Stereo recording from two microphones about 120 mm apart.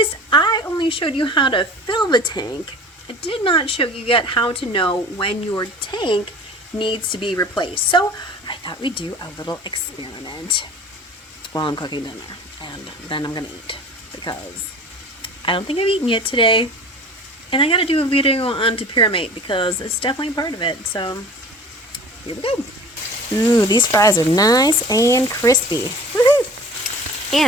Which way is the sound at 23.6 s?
35° left (ahead or behind).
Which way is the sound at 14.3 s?
45° left (ahead or behind).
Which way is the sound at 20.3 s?
35° left (ahead or behind).